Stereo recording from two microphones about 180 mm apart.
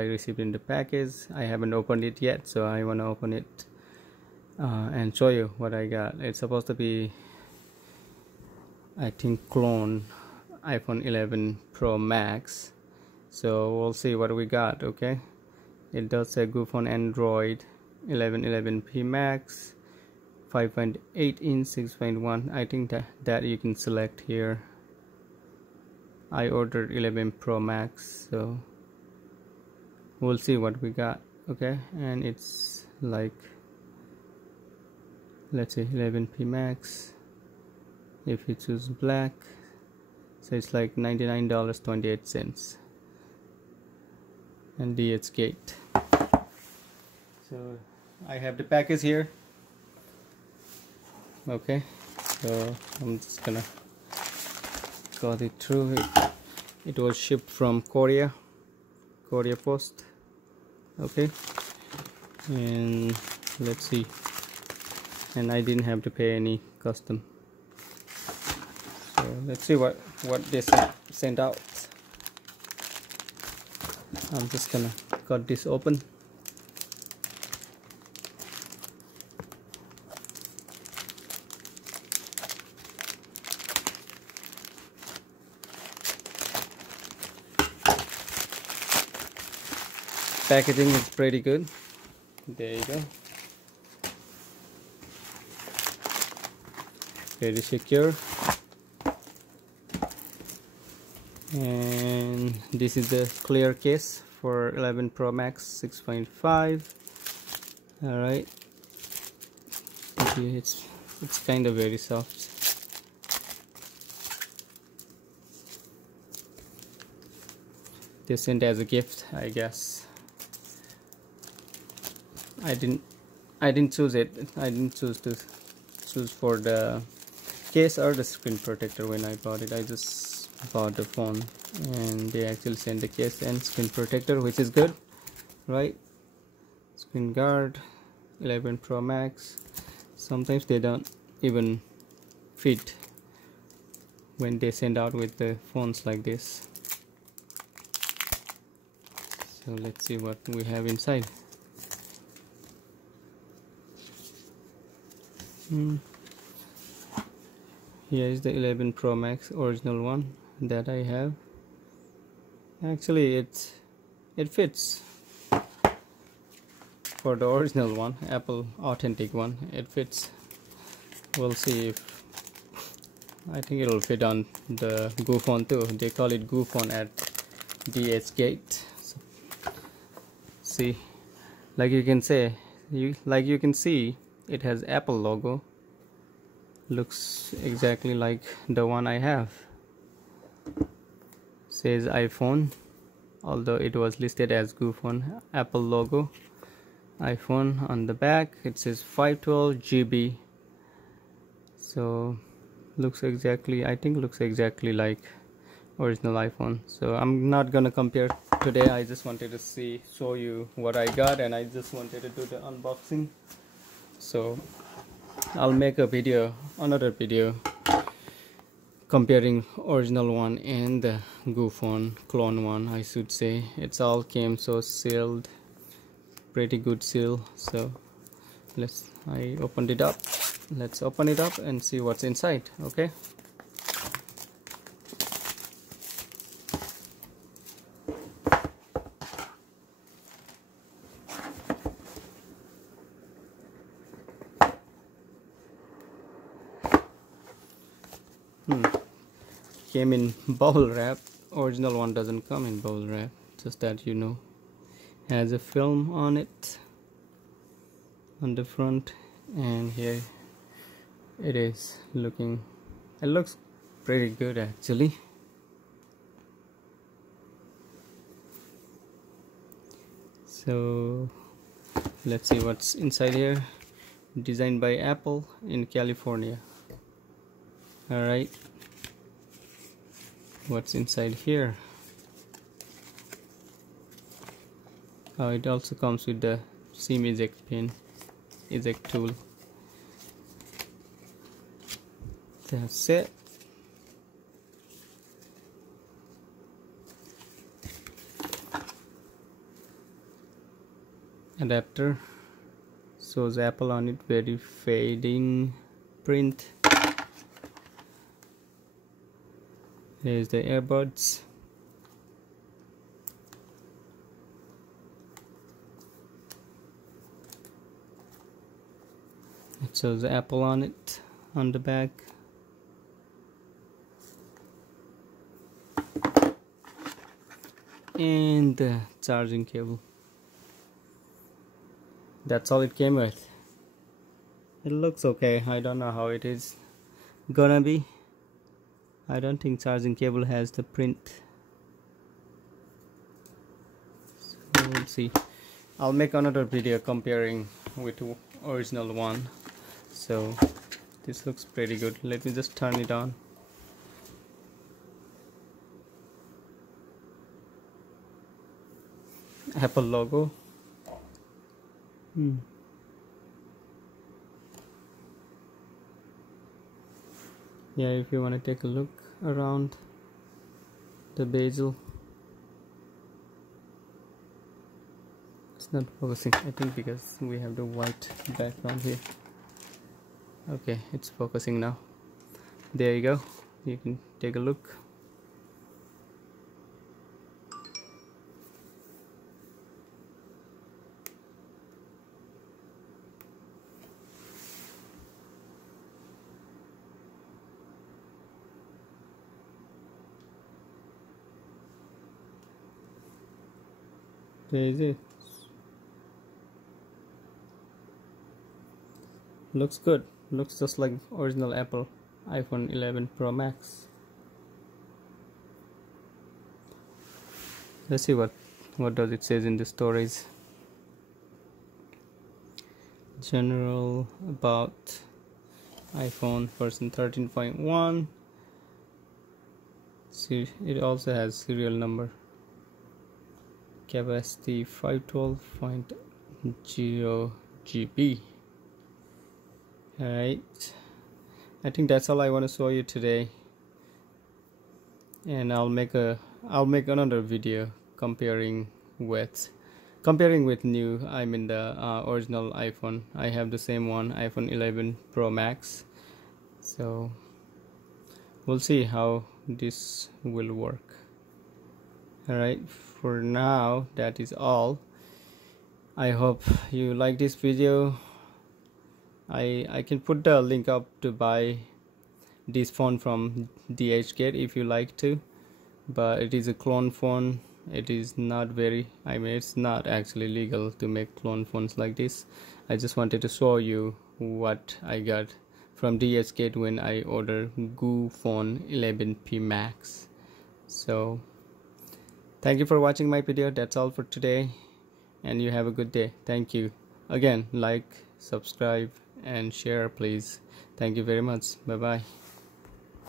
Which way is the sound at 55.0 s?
15° right (ahead or behind).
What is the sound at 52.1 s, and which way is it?
Crumpling, 15° right (ahead or behind).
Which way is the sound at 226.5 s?
30° right (ahead or behind).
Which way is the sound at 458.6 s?
30° right (ahead or behind).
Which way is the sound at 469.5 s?
30° right (ahead or behind).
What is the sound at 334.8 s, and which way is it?
Speech, 40° left (ahead or behind).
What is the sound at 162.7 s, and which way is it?
Speech, 30° right (ahead or behind).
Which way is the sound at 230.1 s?
5° right (ahead or behind).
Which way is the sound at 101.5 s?
30° right (ahead or behind).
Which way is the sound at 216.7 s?
15° right (ahead or behind).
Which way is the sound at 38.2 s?
15° right (ahead or behind).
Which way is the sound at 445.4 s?
30° right (ahead or behind).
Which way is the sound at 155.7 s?
40° right (ahead or behind).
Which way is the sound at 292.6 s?
35° right (ahead or behind).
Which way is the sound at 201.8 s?
10° right (ahead or behind).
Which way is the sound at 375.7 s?
20° left (ahead or behind).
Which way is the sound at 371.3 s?
25° left (ahead or behind).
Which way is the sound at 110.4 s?
35° right (ahead or behind).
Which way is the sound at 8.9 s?
20° right (ahead or behind).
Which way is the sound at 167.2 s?
20° right (ahead or behind).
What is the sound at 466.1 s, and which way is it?
Speech, 25° right (ahead or behind).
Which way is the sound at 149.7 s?
10° right (ahead or behind).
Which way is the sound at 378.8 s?
25° left (ahead or behind).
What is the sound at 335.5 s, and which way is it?
Speech, 35° left (ahead or behind).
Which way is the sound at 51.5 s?
Centre (ahead or behind).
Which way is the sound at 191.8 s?
5° right (ahead or behind).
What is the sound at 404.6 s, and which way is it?
Speech, 35° left (ahead or behind).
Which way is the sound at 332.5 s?
20° left (ahead or behind).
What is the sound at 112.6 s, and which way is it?
Crumpling, 10° right (ahead or behind).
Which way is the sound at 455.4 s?
30° right (ahead or behind).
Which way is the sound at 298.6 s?
5° right (ahead or behind).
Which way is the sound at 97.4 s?
20° right (ahead or behind).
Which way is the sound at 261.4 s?
20° left (ahead or behind).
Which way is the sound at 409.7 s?
35° left (ahead or behind).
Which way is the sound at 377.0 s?
10° left (ahead or behind).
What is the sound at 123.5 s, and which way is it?
Speech, 5° left (ahead or behind).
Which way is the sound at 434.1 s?
30° right (ahead or behind).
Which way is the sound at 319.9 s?
30° right (ahead or behind).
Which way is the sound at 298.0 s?
25° right (ahead or behind).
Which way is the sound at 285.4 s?
25° right (ahead or behind).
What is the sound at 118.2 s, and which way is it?
Speech, 35° right (ahead or behind).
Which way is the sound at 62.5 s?
35° right (ahead or behind).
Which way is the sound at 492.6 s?
25° right (ahead or behind).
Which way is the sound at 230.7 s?
20° right (ahead or behind).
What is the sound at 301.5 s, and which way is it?
Speech, 25° right (ahead or behind).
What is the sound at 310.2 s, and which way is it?
Speech, 35° right (ahead or behind).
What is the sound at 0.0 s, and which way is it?
Speech, 10° right (ahead or behind).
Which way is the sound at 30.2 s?
15° right (ahead or behind).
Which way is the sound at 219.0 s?
35° right (ahead or behind).